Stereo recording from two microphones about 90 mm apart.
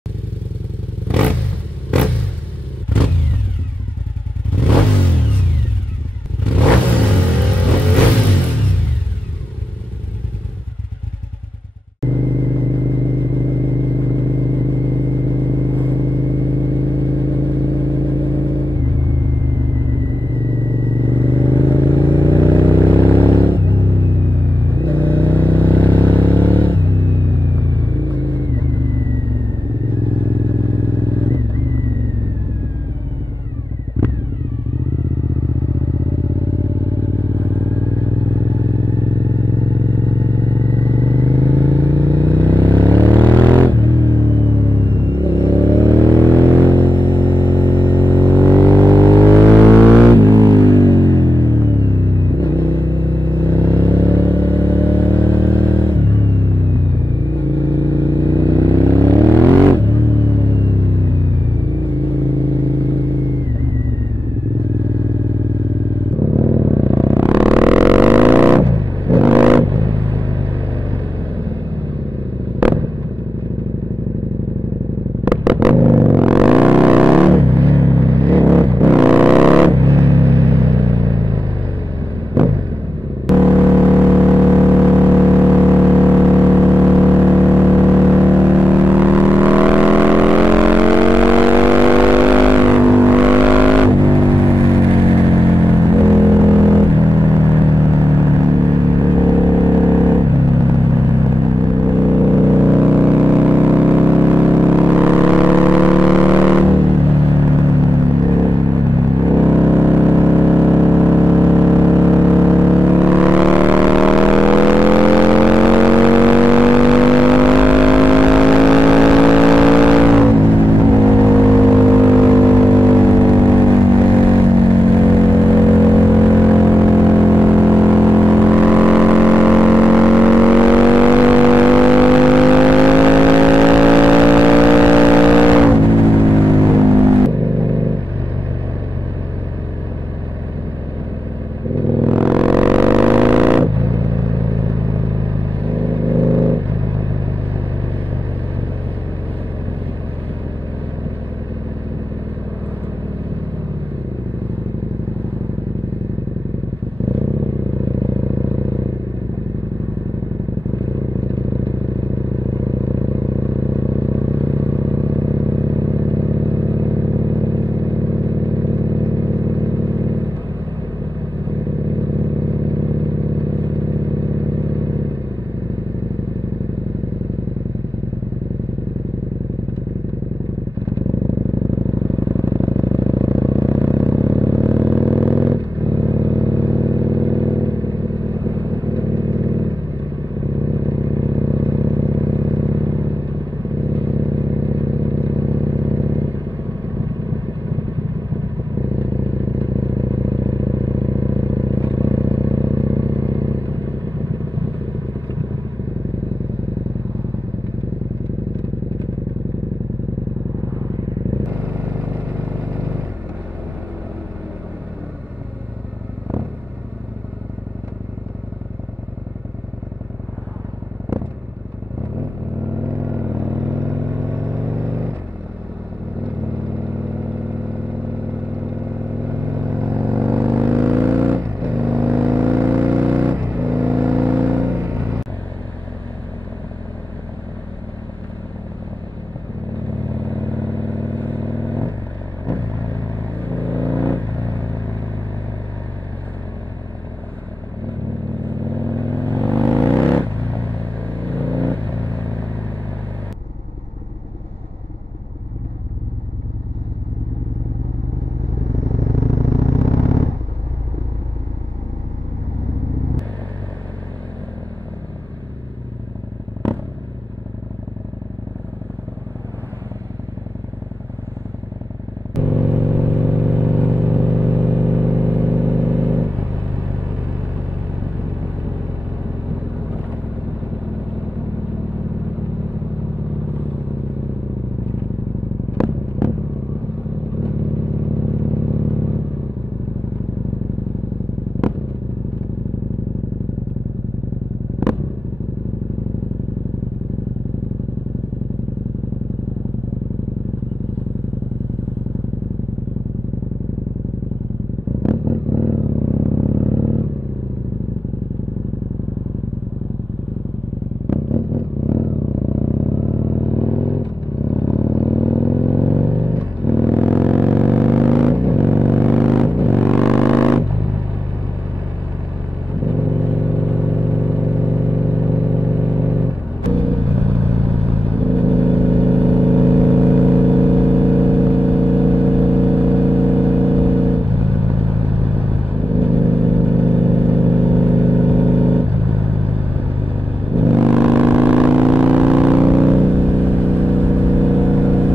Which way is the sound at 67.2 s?
10° right (ahead or behind).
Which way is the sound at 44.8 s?
65° left (ahead or behind).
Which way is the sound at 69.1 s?
15° right (ahead or behind).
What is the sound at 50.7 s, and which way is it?
Music, 55° left (ahead or behind).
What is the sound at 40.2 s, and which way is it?
Vehicle, 65° left (ahead or behind).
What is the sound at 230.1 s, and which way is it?
Vehicle, 20° right (ahead or behind).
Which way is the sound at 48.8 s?
30° right (ahead or behind).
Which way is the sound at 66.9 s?
25° right (ahead or behind).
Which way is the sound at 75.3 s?
15° right (ahead or behind).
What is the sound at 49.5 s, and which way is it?
Vehicle, 20° right (ahead or behind).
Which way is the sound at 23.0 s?
20° left (ahead or behind).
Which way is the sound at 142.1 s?
10° right (ahead or behind).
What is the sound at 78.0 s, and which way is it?
Vehicle, 25° right (ahead or behind).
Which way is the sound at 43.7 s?
60° left (ahead or behind).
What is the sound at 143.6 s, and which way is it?
Vehicle, 60° right (ahead or behind).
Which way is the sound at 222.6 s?
20° right (ahead or behind).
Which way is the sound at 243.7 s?
20° left (ahead or behind).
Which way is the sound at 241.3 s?
20° left (ahead or behind).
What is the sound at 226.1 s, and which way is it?
Vehicle, 20° right (ahead or behind).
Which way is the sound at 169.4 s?
75° right (ahead or behind).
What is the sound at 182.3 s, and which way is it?
Vehicle, 25° right (ahead or behind).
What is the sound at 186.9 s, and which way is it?
Vehicle, 75° right (ahead or behind).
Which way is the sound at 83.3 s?
20° right (ahead or behind).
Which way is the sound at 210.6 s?
45° right (ahead or behind).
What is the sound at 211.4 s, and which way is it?
Vehicle, 25° right (ahead or behind).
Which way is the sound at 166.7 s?
70° right (ahead or behind).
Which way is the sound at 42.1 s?
20° left (ahead or behind).